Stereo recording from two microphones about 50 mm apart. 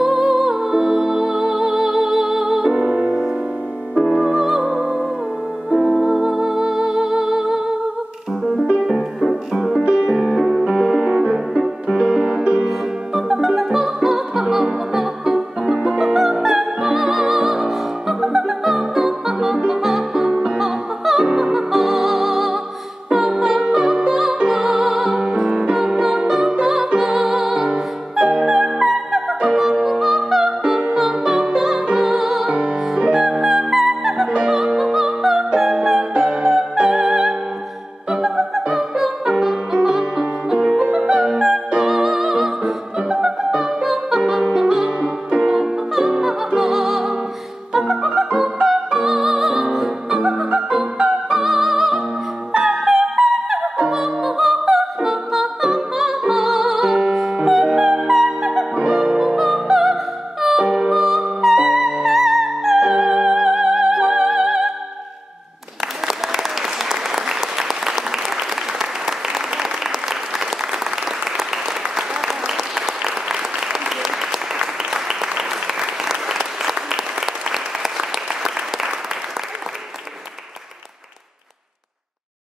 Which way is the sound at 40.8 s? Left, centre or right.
Right.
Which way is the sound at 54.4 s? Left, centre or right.
Centre.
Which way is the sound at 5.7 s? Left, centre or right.
Centre.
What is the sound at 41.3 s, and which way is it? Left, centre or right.
Music, centre.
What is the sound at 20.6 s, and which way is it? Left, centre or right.
Music, centre.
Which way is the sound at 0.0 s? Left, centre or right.
Centre.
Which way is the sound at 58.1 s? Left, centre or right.
Centre.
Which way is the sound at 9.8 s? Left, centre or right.
Centre.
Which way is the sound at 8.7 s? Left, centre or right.
Centre.